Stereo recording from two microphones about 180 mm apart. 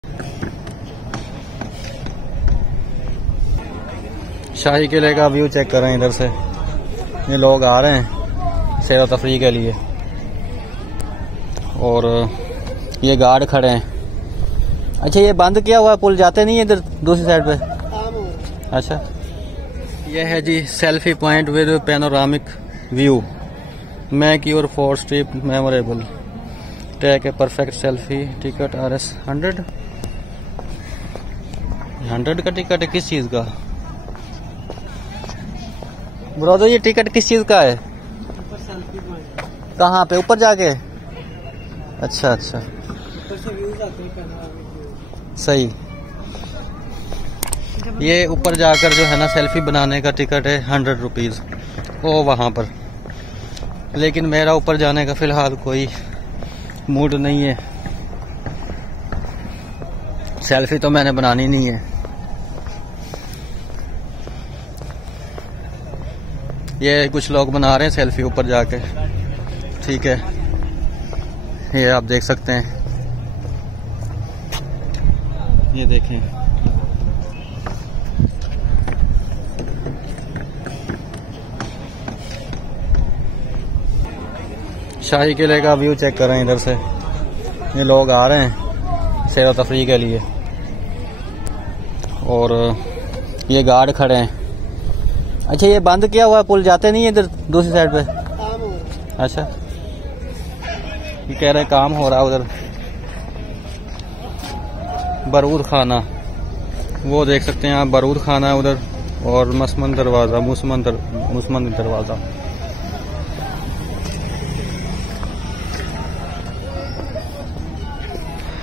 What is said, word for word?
शाही किले का view check कर रहे हैं इधर से। ये लोग आ रहे हैं सैर व तफरीह के लिए और ये गार्ड खड़े हैं। अच्छा, ये बंद किया हुआ है, पुल जाते नहीं है इधर दूसरी साइड पे? अच्छा, ये है जी selfie point with panoramic view. Make your fourth trip memorable, take a perfect selfie, ticket R S hundred hundred का टिकट है। किस चीज का ब्रदर? ये टिकट किस चीज का है? कहाँ पे? ऊपर जाके? अच्छा अच्छा, सही। ये ऊपर जाकर जो है ना सेल्फी बनाने का टिकट है हंड्रेड रुपीज, वो वहाँ पर। लेकिन मेरा ऊपर जाने का फिलहाल कोई मूड नहीं है, सेल्फी तो मैंने बनानी नहीं है। ये कुछ लोग बना रहे हैं सेल्फी ऊपर जाके, ठीक है, ये आप देख सकते हैं। ये देखें, शाही किले का व्यू चेक कर रहे हैं इधर से। ये लोग आ रहे हैं सैर व तफरीह के लिए और ये गार्ड खड़े हैं। अच्छा, ये बंद किया हुआ है, पुल जाते नहीं है इधर दूसरी साइड पे? अच्छा, ये कह रहे हैं काम हो रहा है उधर। बारूद खाना, वो देख सकते हैं आप, बारूद खाना है उधर, और मसमन दरवाजा, मुसमन दर, मुसमन दरवाजा।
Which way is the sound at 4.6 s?
5° right (ahead or behind).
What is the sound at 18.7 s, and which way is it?
A man's voice, 5° right (ahead or behind).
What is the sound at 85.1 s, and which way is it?
Speech, 5° right (ahead or behind).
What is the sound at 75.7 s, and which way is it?
Speech, 45° right (ahead or behind).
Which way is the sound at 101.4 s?
10° right (ahead or behind).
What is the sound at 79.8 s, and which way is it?
Vehicle, 70° left (ahead or behind).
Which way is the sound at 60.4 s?
10° right (ahead or behind).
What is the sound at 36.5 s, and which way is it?
Speech, 25° right (ahead or behind).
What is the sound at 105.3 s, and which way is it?
Speech, 10° right (ahead or behind).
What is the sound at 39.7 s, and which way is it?
Speech, 15° right (ahead or behind).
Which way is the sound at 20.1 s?
5° right (ahead or behind).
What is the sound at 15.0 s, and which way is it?
Speech, 20° right (ahead or behind).